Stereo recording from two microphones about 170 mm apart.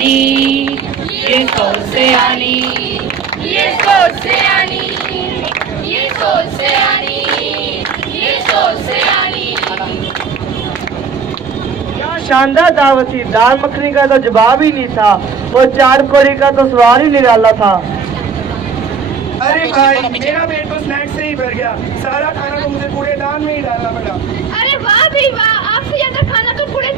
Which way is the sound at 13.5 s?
15° right (ahead or behind).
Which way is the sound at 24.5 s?
30° left (ahead or behind).